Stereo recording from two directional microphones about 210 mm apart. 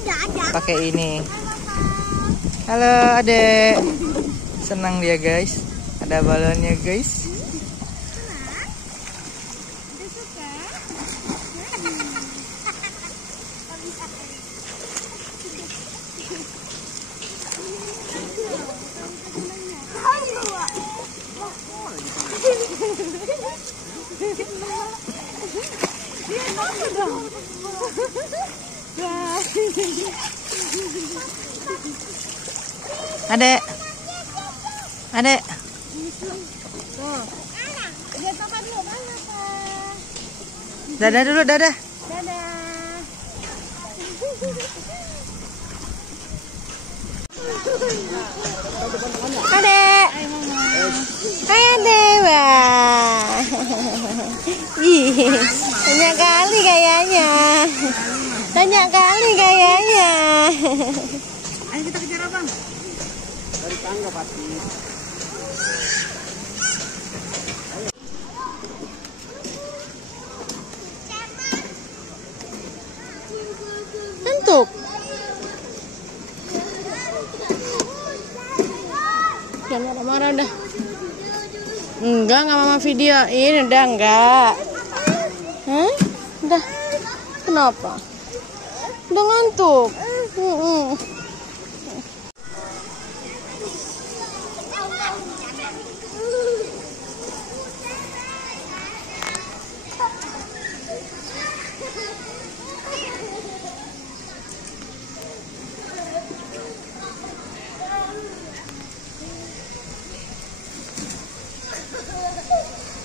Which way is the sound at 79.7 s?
30° right (ahead or behind).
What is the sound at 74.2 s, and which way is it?
Children playing, 20° right (ahead or behind).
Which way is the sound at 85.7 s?
25° right (ahead or behind).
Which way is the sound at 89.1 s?
20° right (ahead or behind).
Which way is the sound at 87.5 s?
20° right (ahead or behind).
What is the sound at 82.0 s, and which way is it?
Speech, 30° right (ahead or behind).